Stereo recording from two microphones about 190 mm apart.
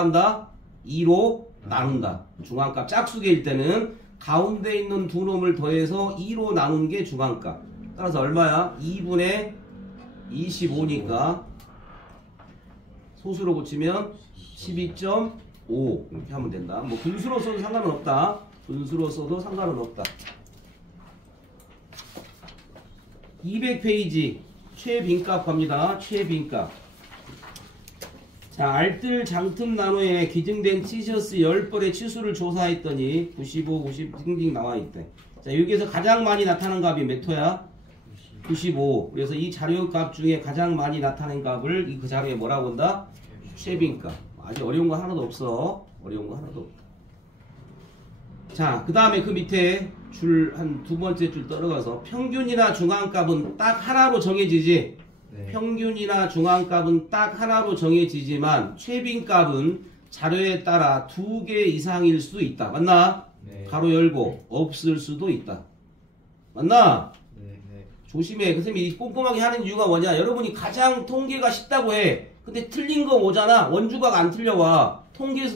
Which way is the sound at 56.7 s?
40° right (ahead or behind).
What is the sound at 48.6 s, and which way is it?
A man's voice, 40° right (ahead or behind).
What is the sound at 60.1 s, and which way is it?
A man's voice, 40° right (ahead or behind).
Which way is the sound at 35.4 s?
40° right (ahead or behind).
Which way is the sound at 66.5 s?
40° right (ahead or behind).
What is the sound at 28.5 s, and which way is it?
Speech, 40° right (ahead or behind).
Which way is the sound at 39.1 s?
40° right (ahead or behind).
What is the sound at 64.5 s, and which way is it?
A man's voice, 40° right (ahead or behind).